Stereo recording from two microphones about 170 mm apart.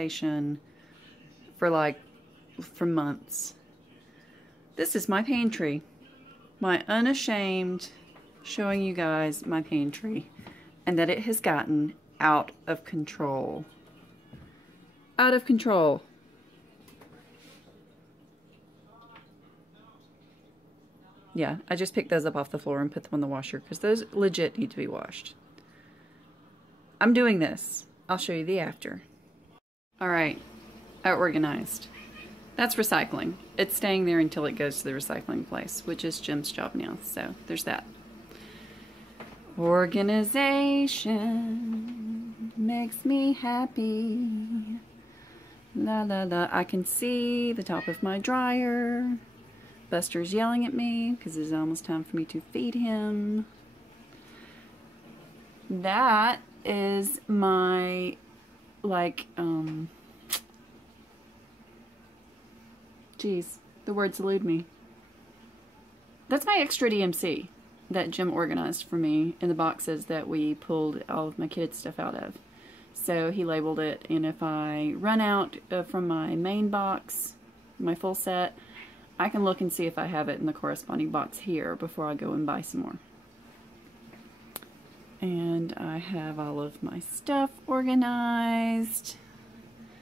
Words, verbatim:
for like for months. This is my pantry. My unashamed showing you guys my pantry and that it has gotten out of control. Out of control. Yeah, I just picked those up off the floor and put them on the washer because those legit need to be washed. I'm doing this. I'll show you the after. Alright, I organized. That's recycling. It's staying there until it goes to the recycling place, which is Jim's job now, so there's that. Organization makes me happy. La la la. I can see the top of my dryer. Buster's yelling at me because it's almost time for me to feed him. That is my, like, um, geez, the words elude me. That's my extra D M C that Jim organized for me in the boxes that we pulled all of my kids' stuff out of. So he labeled it, and if I run out uh, from my main box, my full set, I can look and see if I have it in the corresponding box here before I go and buy some more. And I have all of my stuff organized.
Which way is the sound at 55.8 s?
10° right (ahead or behind).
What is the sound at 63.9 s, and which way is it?
Speech, 20° right (ahead or behind).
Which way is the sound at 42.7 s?
20° left (ahead or behind).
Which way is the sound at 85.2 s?
10° right (ahead or behind).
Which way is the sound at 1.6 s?
Centre (ahead or behind).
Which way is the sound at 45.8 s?
15° left (ahead or behind).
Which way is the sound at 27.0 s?
5° right (ahead or behind).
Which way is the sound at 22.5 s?
10° right (ahead or behind).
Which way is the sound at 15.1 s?
30° left (ahead or behind).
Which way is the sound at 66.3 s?
10° right (ahead or behind).